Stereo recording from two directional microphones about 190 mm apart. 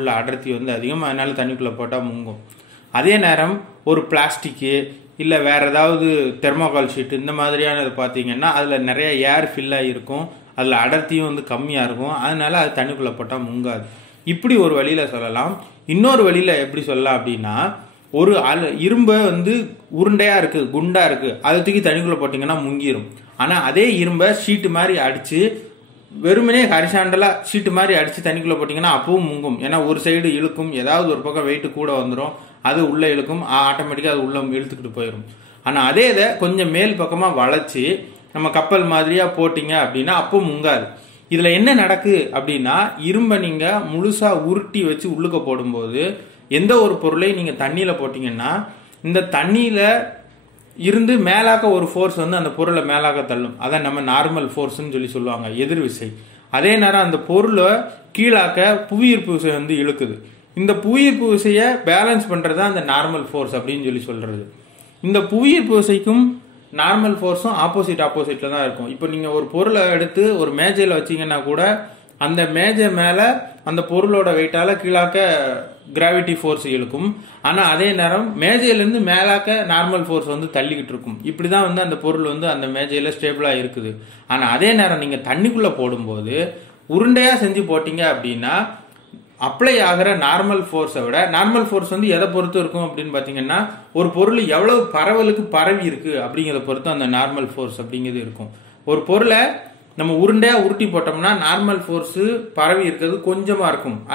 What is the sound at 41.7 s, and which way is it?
A man's voice, 40° left (ahead or behind).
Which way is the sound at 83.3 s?
45° left (ahead or behind).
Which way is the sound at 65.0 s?
40° left (ahead or behind).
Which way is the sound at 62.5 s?
45° left (ahead or behind).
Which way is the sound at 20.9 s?
40° left (ahead or behind).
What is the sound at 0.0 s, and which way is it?
Speech, 40° left (ahead or behind).